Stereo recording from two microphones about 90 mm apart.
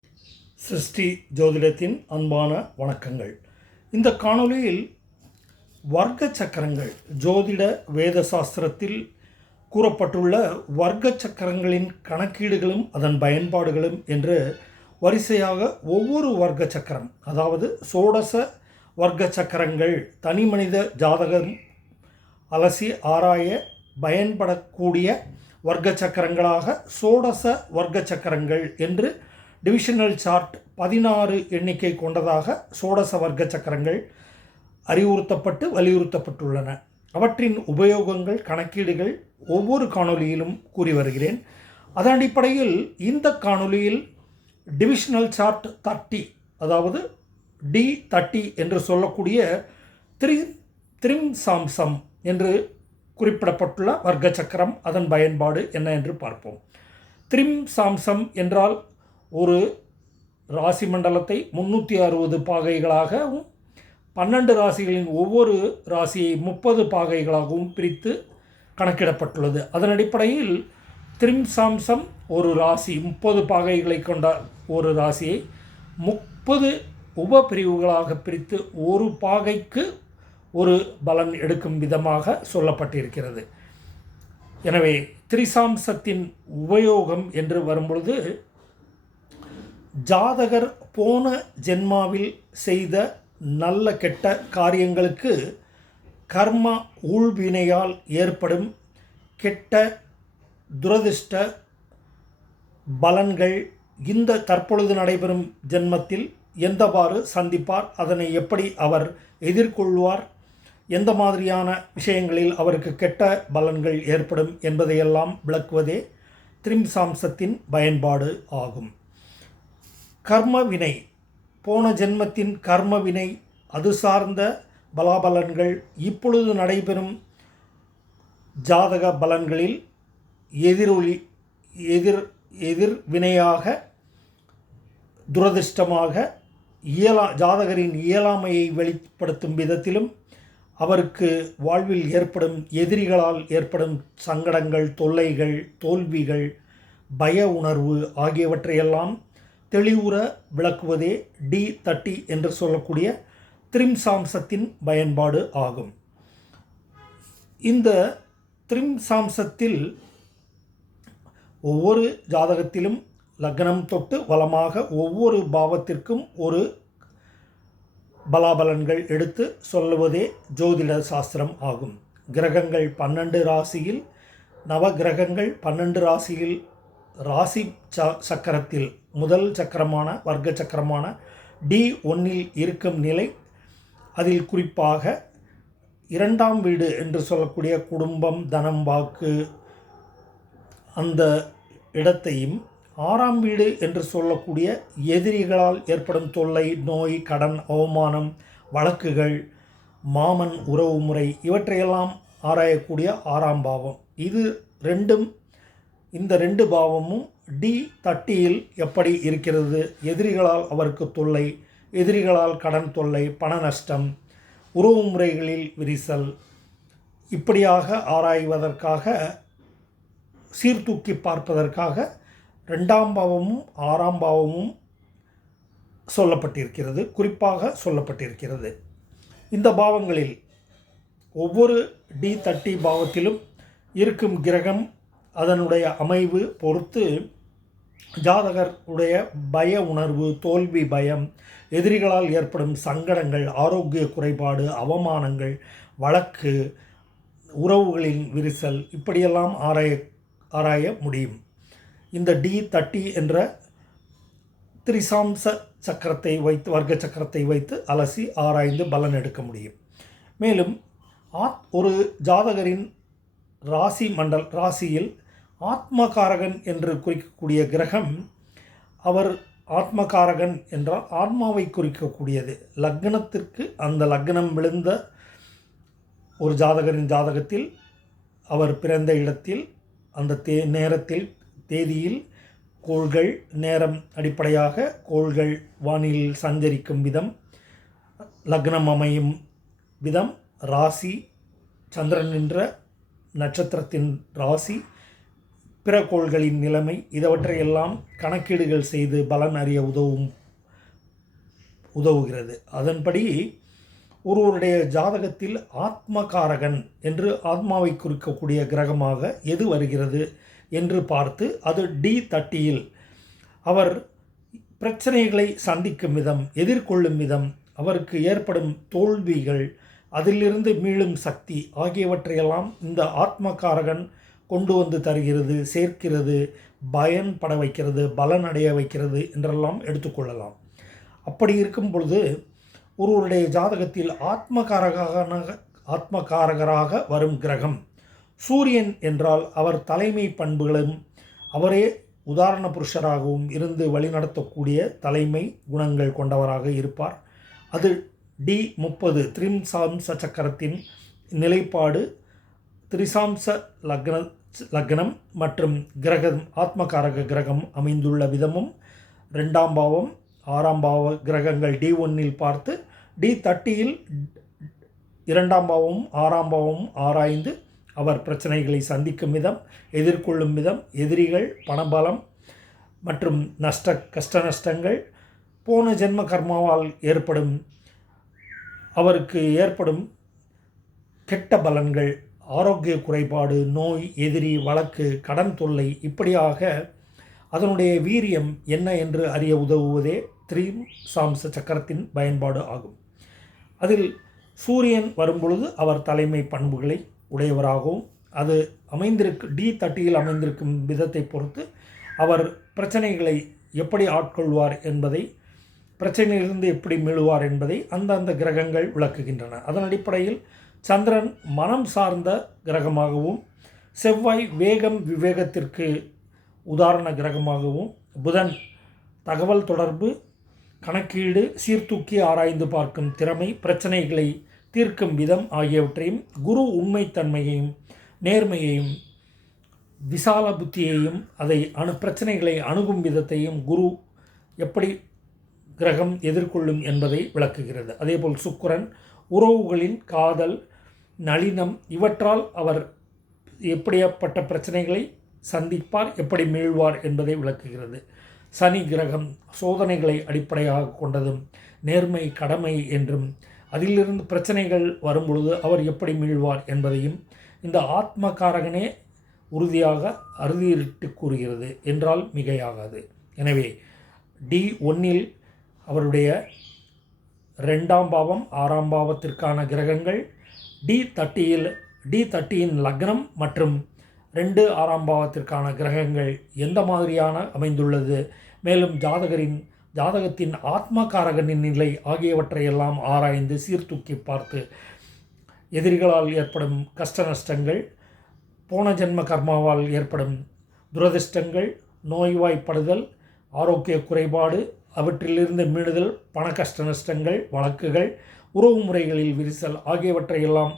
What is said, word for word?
சிருஷ்டி ஜோதிடத்தின் அன்பான வணக்கங்கள். இந்த காணொளியில் வர்க்க சக்கரங்கள், ஜோதிட வேத சாஸ்திரத்தில் கூறப்பட்டுள்ள வர்க்க சக்கரங்களின் கணக்கீடுகளும் அதன் பயன்பாடுகளும் என்று வரிசையாக ஒவ்வொரு வர்க்க சக்கரம், அதாவது சோடச வர்க்க சக்கரங்கள் தனி மனித ஜாதகம் அலசி ஆராய பயன்படக்கூடிய வர்க்க சக்கரங்களாக சோடச வர்க்க சக்கரங்கள் என்று டிவிஷனல் சார்ட் பதினாறு எண்ணிக்கை கொண்டதாக சோடச வர்க்க சக்கரங்கள் அறிவுறுத்தப்பட்டு வலியுறுத்தப்பட்டுள்ளன. அவற்றின் உபயோகங்கள், கணக்கீடுகள் ஒவ்வொரு காணொலியிலும் கூறி வருகிறேன். அதன் அடிப்படையில் இந்த காணொலியில் டிவிஷனல் சார்ட் தேர்ட்டி, அதாவது டி தேர்ட்டி என்று சொல்லக்கூடிய திரி திரிம்சாம்சம் என்று குறிப்பிடப்பட்டுள்ள வர்க்க சக்கரம், அதன் பயன்பாடு என்ன என்று பார்ப்போம். திரிம்சாம்சம் என்றால் ஒரு ராசி மண்டலத்தை முந்நூற்றி அறுபது பாகைகளாகவும் பன்னெண்டு ராசிகளின் ஒவ்வொரு ராசியை முப்பது பாகைகளாகவும் பிரித்து கணக்கிடப்பட்டுள்ளது. அதன் அடிப்படையில் திரிம்சாம்சம் ஒரு ராசி முப்பது பாகைகளை கொண்ட ஒரு ராசியை முப்பது உப பிரிவுகளாக பிரித்து ஒரு பாகைக்கு ஒரு பலன் எடுக்கும் விதமாக சொல்லப்பட்டிருக்கிறது. எனவே திரிசாம்சத்தின் உபயோகம் என்று வரும்பொழுது, ஜாதகர் போன ஜென்மாவில் செய்த நல்ல கெட்ட காரியங்களுக்கு கர்மா ஊழ்வினையால் ஏற்படும் கெட்ட துரதிர்ஷ்ட பலன்கள் இந்த தற்பொழுது நடைபெறும் ஜென்மத்தில் எந்தவாறு சந்திப்பார், அதனை எப்படி அவர் எதிர்கொள்வார், எந்த மாதிரியான விஷயங்களில் அவருக்கு கெட்ட பலன்கள் ஏற்படும் என்பதையெல்லாம் விளக்குவதே திரிம்சாம்சத்தின் பயன்பாடு ஆகும். கர்ம வினை, போன ஜென்மத்தின் கர்ம வினை, அது சார்ந்த பலாபலன்கள் இப்பொழுது நடைபெறும் ஜாதக பலன்களில் எதிரொலி எதிர் எதிர் வினையாக துரதிர்ஷ்டமாக இயலா ஜாதகரின் இயலாமையை வெளிப்படுத்தும் விதத்திலும் அவருக்கு வாழ்வில் ஏற்படும் எதிரிகளால் ஏற்படும் சங்கடங்கள், தொல்லைகள், தோல்விகள், பய உணர்வு ஆகியவற்றையெல்லாம் தெளிவுற விளக்குவதே டி தேர்ட்டி என்று சொல்லக்கூடிய திரிம்சாம்சத்தின் பயன்பாடு ஆகும். இந்த திரிம்சாம்சத்தில் ஒவ்வொரு ஜாதகத்திலும் லக்னம் தொட்டு வலமாக ஒவ்வொரு பாவத்திற்கும் ஒரு பலாபலன்கள் எடுத்து சொல்லுவதே ஜோதிட சாஸ்திரம் ஆகும். கிரகங்கள் பன்னெண்டு ராசியில், நவ கிரகங்கள் பன்னெண்டு ராசியில், ராசி ச சக்கரத்தில் முதல் சக்கரமான வர்க்க சக்கரமான டி ஒன்னில் இருக்கும் நிலை, அதில் குறிப்பாக இரண்டாம் வீடு என்று சொல்லக்கூடிய குடும்பம், தனம், வாக்கு அந்த இடத்தையும், ஆறாம் வீடு என்று சொல்லக்கூடிய எதிரிகளால் ஏற்படும் தொல்லை, நோய், கடன், அவமானம், வழக்குகள், மாமன் உறவு முறை இவற்றையெல்லாம் ஆராயக்கூடிய ஆறாம் பாவம். இது ரெண்டும், இந்த ரெண்டு பாவமும் டி தேர்ட்டியில் எப்படி இருக்கிறது, எதிரிகளால் அவருக்கு தொல்லை, எதிரிகளால் கடன் தொல்லை, பண நஷ்டம், உறவு முறைகளில் விரிசல், இப்படியாக ஆராய்வதற்காக, சீர்தூக்கி பார்ப்பதற்காக ரெண்டாம் பாவமும் ஆறாம் பாவமும் சொல்லப்பட்டிருக்கிறது, குறிப்பாக சொல்லப்பட்டிருக்கிறது. இந்த பாவங்களில் ஒவ்வொரு டி தேர்ட்டி பாவத்திலும் இருக்கும் கிரகம் அதனுடைய அமைவு பொறுத்து ஜாதகருடைய பய உணர்வு, தோல்வி பயம், எதிரிகளால் ஏற்படும் சங்கடங்கள், ஆரோக்கிய குறைபாடு, அவமானங்கள், வழக்கு, உறவுகளின் விரிசல் இப்படியெல்லாம் ஆராய ஆராய முடியும். இந்த டி தேர்ட்டி என்ற திரிசாம்ச சக்கரத்தை வைத்து, வர்க்க சக்கரத்தை வைத்து அலசி ஆராய்ந்து பலன் எடுக்க முடியும். மேலும் ஆத் ஒரு ஜாதகரின் ராசி மண்டல் ராசியில் ஆத்மகாரகன் என்று குறிக்கக்கூடிய கிரகம், அவர் ஆத்மகாரகன் என்றால் ஆத்மாவை குறிக்கக்கூடியது. லக்னத்திற்கு அந்த லக்னம் விழுந்த ஒரு ஜாதகரின் ஜாதகத்தில் அவர் பிறந்த இடத்தில் அந்த தே நேரத்தில் தேதியில் கோள்கள் நேரம் அடிப்படையாக கோள்கள் வானில் சஞ்சரிக்கும் விதம், லக்னம் அமையும் விதம், ராசி, சந்திரன் என்ற நட்சத்திரத்தின் ராசி, பிற கோள்களின் நிலைமை, இதவற்றையெல்லாம் கணக்கீடுகள் செய்து பலன் அறிய உதவும் உதவுகிறது. அதன்படி ஒருவருடைய ஜாதகத்தில் ஆத்மகாரகன் என்று ஆத்மாவை குறிக்கக்கூடிய கிரகமாக எது வருகிறது என்று பார்த்து அது டி தட்டியில் அவர் பிரச்சனைகளை சந்திக்கும் விதம், எதிர்கொள்ளும் விதம், அவருக்கு ஏற்படும் தோல்விகள், அதிலிருந்து மீளும் சக்தி ஆகியவற்றையெல்லாம் இந்த ஆத்மகாரகன் கொண்டு வந்து தருகிறது, சேர்க்கிறது, பயன்பட வைக்கிறது, பலன் அடைய வைக்கிறது என்றெல்லாம் எடுத்துக்கொள்ளலாம். அப்படி இருக்கும் பொழுது ஒருவருடைய ஜாதகத்தில் ஆத்மகாரகனாக ஆத்மகாரகராக வரும் கிரகம் சூரியன் என்றால் அவர் தலைமை பண்புகளும் அவரே உதாரண புருஷராகவும் இருந்து வழிநடத்தக்கூடிய தலைமை குணங்கள் கொண்டவராக இருப்பார். அது டி முப்பது திரிசாம்ச சக்கரத்தின் நிலைப்பாடு, திரிசாம்ச லக்ன லக்னம் மற்றும் கிரகம் ஆத்மகாரக கிரகம் அமைந்துள்ள விதமும், ரெண்டாம் பாவம் ஆறாம் பாவ கிரகங்கள் டி ஒன்னில் பார்த்து டி தட்டியில் இரண்டாம் பாவமும் ஆறாம் பாவமும் ஆராய்ந்து அவர் பிரச்சனைகளை சந்திக்கும் விதம், எதிர்கொள்ளும் விதம், எதிரிகள், பணபலம் மற்றும் நஷ்ட கஷ்ட நஷ்டங்கள், போன ஜென்ம கர்மாவால் ஏற்படும் அவருக்கு ஏற்படும் கெட்ட பலன்கள், ஆரோக்கிய குறைபாடு, நோய், எதிரி, வழக்கு, கடன் தொல்லை, இப்படியாக அதனுடைய வீரியம் என்ன என்று அறிய உதவுவதே திரிசாம்ச சக்கரத்தின் பயன்பாடு ஆகும். அதில் சூரியன் வரும்பொழுது அவர் தலைமை பண்புகளை உடையவராகவும், அது அமைந்திருக்கு டி தட்டியில் அமைந்திருக்கும் விதத்தை பொறுத்து அவர் பிரச்சனைகளை எப்படி ஆட்கொள்வார் என்பதை, பிரச்சனையிலிருந்து எப்படி மீளுவார் என்பதை அந்தந்த கிரகங்கள் விளக்குகின்றன. அதன் அடிப்படையில் சந்திரன் மனம் சார்ந்த கிரகமாகவும், செவ்வாய் வேகம் விவேகத்திற்கு உதாரண கிரகமாகவும், புதன் தகவல் தொடர்பு, கணக்கீடு, சீர்தூக்கி ஆராய்ந்து பார்க்கும் திறமை, பிரச்சனைகளை தீர்க்கும் விதம் ஆகியவற்றையும், குரு உண்மைத்தன்மையையும் நேர்மையையும் விசால புத்தியையும் அதை அணு பிரச்சனைகளை அணுகும் விதத்தையும் குரு எப்படி கிரகம் எதிர்கொள்ளும் என்பதை விளக்குகிறது. அதேபோல் சுக்கிரன் உறவுகளின் காதல், நளினம் இவற்றால் அவர் எப்படிப்பட்ட பிரச்சனைகளை சந்திப்பார், எப்படி மீள்வார் என்பதை விளக்குகிறது. சனி கிரகம் சோதனைகளை அடிப்படையாக கொண்டதும், நேர்மை, கடமை என்றும், அதிலிருந்து பிரச்சனைகள் வரும்பொழுது அவர் எப்படி மீள்வார் என்பதையும் இந்த ஆத்மகாரகனே உறுதியாக அறுதியிட்டு கூறுகிறது என்றால் மிகையாகாது. எனவே டி ஒன்னில் அவருடைய ரெண்டாம் பாவம் ஆறாம் பாவத்திற்கான கிரகங்கள், டி தட்டியில் டி தட்டியின் லக்னம் மற்றும் ரெண்டு ஆறாம் பாவத்திற்கான கிரகங்கள் எந்த மாதிரியான அமைந்துள்ளது, மேலும் ஜாதகரின் ஜாதகத்தின் ஆத்மகாரகனின் நிலை ஆகியவற்றையெல்லாம் ஆராய்ந்து சீர்தூக்கி பார்த்து எதிரிகளால் ஏற்படும் கஷ்ட நஷ்டங்கள், போன ஜென்ம கர்மாவால் ஏற்படும் துரதிர்ஷ்டங்கள், நோய்வாய்ப்படுதல், ஆரோக்கிய குறைபாடு, அவற்றிலிருந்து மீளுதல், பண கஷ்ட நஷ்டங்கள், வழக்குகள், உறவு முறைகளில் விரிசல் ஆகியவற்றையெல்லாம்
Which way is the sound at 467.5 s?
20° left (ahead or behind).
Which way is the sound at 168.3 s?
20° left (ahead or behind).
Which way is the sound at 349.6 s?
25° left (ahead or behind).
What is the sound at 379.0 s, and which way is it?
Speech, 15° left (ahead or behind).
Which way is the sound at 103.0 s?
20° left (ahead or behind).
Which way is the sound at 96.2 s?
20° left (ahead or behind).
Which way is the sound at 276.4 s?
20° left (ahead or behind).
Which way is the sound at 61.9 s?
15° left (ahead or behind).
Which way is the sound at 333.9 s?
20° left (ahead or behind).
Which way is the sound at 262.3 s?
20° left (ahead or behind).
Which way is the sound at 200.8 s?
35° left (ahead or behind).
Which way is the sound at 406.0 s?
20° left (ahead or behind).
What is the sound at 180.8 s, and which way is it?
Speech, 25° left (ahead or behind).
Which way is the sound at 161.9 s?
15° left (ahead or behind).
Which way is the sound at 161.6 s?
30° left (ahead or behind).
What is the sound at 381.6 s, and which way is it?
Speech, 15° left (ahead or behind).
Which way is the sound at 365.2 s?
20° left (ahead or behind).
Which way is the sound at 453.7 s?
20° left (ahead or behind).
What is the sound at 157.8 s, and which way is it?
Speech, 20° left (ahead or behind).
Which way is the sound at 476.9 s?
20° left (ahead or behind).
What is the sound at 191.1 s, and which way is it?
Speech, 15° left (ahead or behind).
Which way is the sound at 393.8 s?
20° left (ahead or behind).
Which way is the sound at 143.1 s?
20° left (ahead or behind).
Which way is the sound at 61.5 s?
30° left (ahead or behind).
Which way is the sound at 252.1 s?
20° left (ahead or behind).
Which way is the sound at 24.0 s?
20° left (ahead or behind).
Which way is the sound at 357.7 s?
20° left (ahead or behind).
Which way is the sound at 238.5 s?
20° left (ahead or behind).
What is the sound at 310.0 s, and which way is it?
Speech, 15° left (ahead or behind).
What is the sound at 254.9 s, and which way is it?
Speech, 20° left (ahead or behind).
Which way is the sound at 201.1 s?
15° left (ahead or behind).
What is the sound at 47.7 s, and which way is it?
Speech, 15° left (ahead or behind).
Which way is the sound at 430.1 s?
20° left (ahead or behind).